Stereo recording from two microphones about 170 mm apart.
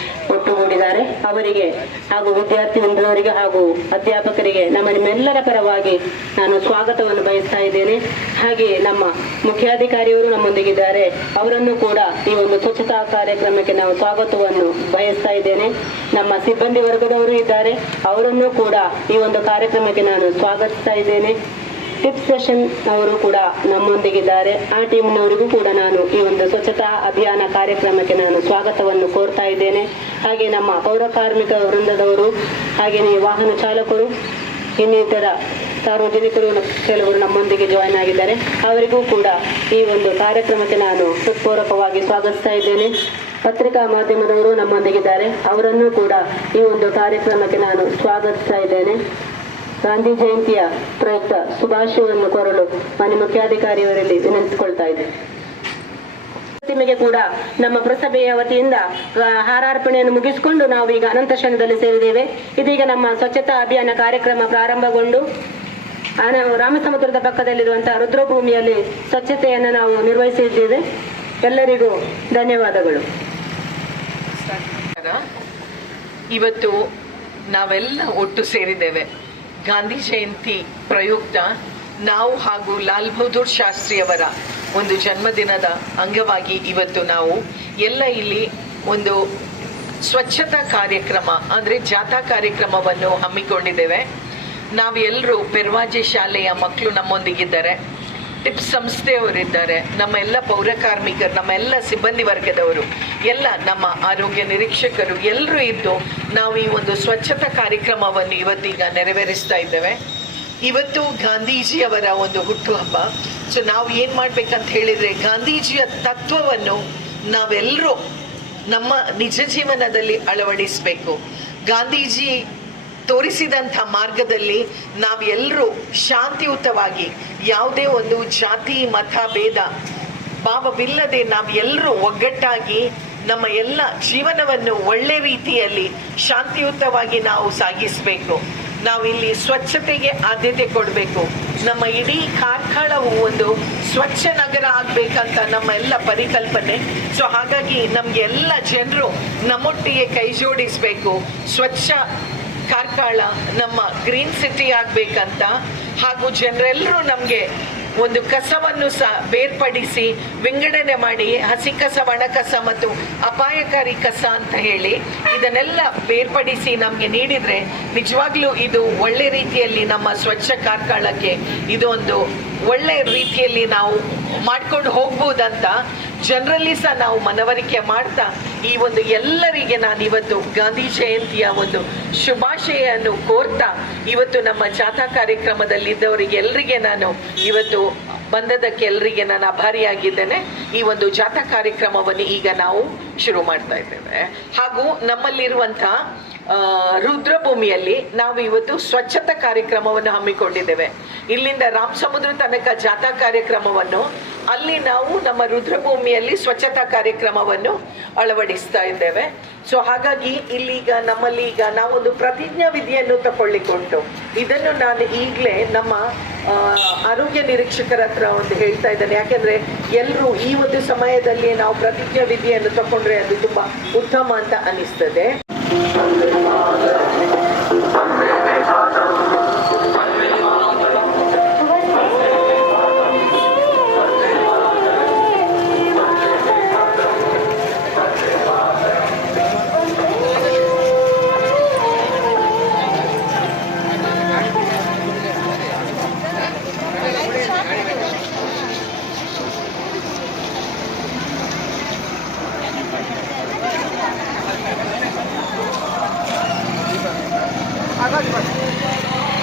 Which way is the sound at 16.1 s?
55° right (ahead or behind).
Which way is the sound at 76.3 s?
60° right (ahead or behind).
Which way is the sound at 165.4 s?
55° right (ahead or behind).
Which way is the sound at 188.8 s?
60° right (ahead or behind).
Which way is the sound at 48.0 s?
50° right (ahead or behind).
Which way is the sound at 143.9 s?
25° right (ahead or behind).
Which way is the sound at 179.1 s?
65° right (ahead or behind).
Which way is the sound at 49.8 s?
60° right (ahead or behind).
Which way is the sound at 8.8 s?
50° right (ahead or behind).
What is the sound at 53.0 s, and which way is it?
Speech, 60° right (ahead or behind).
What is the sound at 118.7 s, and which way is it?
A woman's voice, 60° right (ahead or behind).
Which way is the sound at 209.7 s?
65° right (ahead or behind).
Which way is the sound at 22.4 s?
60° right (ahead or behind).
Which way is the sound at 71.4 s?
65° right (ahead or behind).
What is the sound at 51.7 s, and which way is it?
A woman's voice, 75° right (ahead or behind).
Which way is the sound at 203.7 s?
50° right (ahead or behind).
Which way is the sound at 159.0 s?
65° right (ahead or behind).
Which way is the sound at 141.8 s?
35° right (ahead or behind).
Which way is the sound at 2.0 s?
65° right (ahead or behind).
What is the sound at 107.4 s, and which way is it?
Speech, 50° right (ahead or behind).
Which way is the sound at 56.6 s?
75° right (ahead or behind).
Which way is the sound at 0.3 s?
65° right (ahead or behind).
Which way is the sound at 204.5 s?
65° right (ahead or behind).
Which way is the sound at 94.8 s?
60° right (ahead or behind).